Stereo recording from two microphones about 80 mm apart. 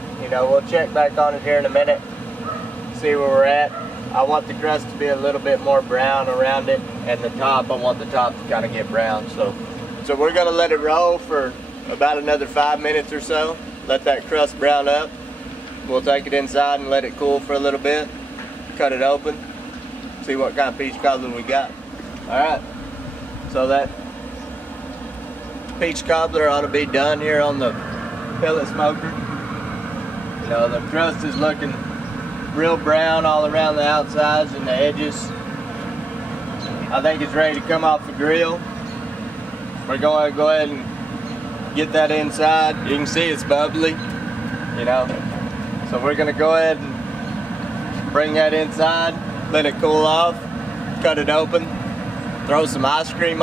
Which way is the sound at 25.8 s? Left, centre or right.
Centre.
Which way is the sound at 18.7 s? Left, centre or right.
Centre.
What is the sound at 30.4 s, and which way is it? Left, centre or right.
Speech, centre.